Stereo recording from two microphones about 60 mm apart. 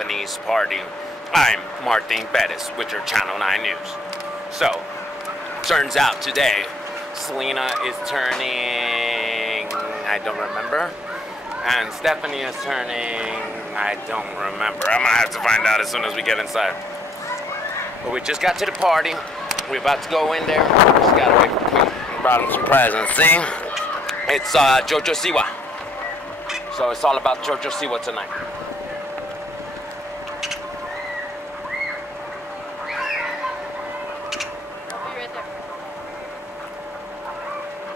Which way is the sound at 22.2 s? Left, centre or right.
Left.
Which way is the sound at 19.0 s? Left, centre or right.
Centre.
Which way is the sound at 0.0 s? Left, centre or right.
Centre.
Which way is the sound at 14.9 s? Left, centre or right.
Centre.